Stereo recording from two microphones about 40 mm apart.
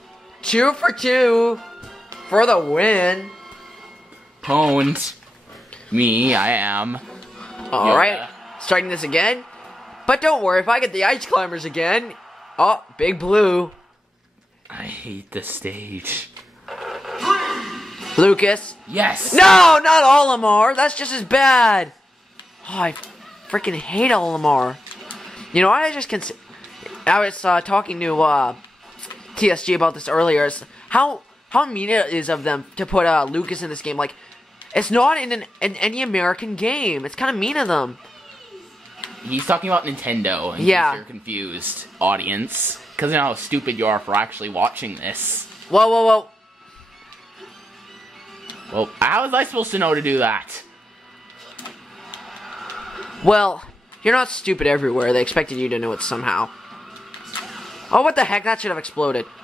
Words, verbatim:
Two for two for the win. Pwned. Me, I am. Alright, yeah. Starting this again. But don't worry, if I get the ice climbers again. Oh, Big Blue. I hate the stage. Lucas. Yes. No, not Olimar. That's just as bad. Oh, I freaking hate Olimar. You know, I just can. I was uh, talking to uh, T S G about this earlier. It's how how mean it is of them to put uh, Lucas in this game. Like, it's not in, an, in any American game. It's kind of mean of them. He's talking about Nintendo. In yeah. case you're confused, audience, because you know how stupid you are for actually watching this. Whoa, whoa, whoa. Well, how was I supposed to know to do that? Well, you're not stupid everywhere. They expected you to know it somehow. Oh, what the heck? That should have exploded.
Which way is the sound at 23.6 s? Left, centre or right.
Left.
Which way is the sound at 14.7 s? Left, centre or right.
Right.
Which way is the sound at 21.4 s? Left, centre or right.
Centre.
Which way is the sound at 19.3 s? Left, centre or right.
Centre.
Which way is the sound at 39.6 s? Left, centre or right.
Right.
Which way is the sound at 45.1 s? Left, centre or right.
Right.